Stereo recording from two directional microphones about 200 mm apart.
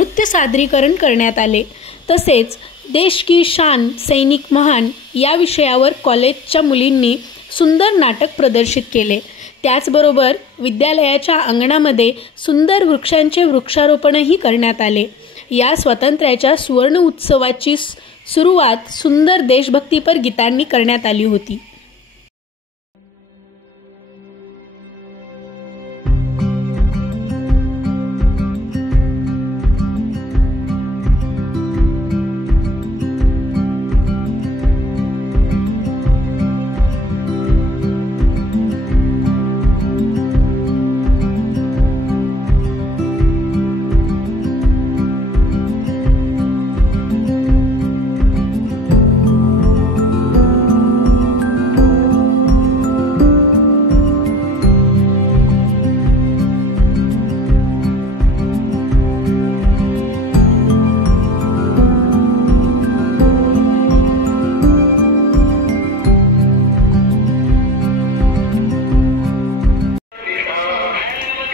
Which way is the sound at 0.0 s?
40° left (ahead or behind).